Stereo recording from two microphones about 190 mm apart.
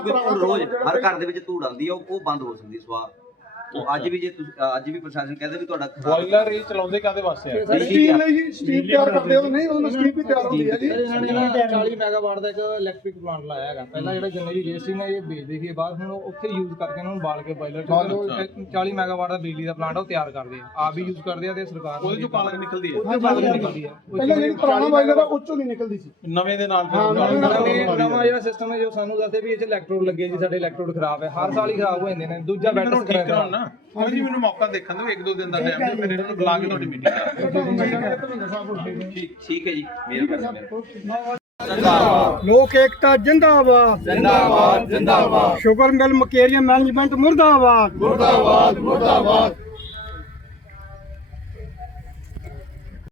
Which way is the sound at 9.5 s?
35° right (ahead or behind).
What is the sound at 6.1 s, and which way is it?
A man's voice, 25° left (ahead or behind).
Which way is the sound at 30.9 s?
15° right (ahead or behind).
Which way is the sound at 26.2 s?
40° left (ahead or behind).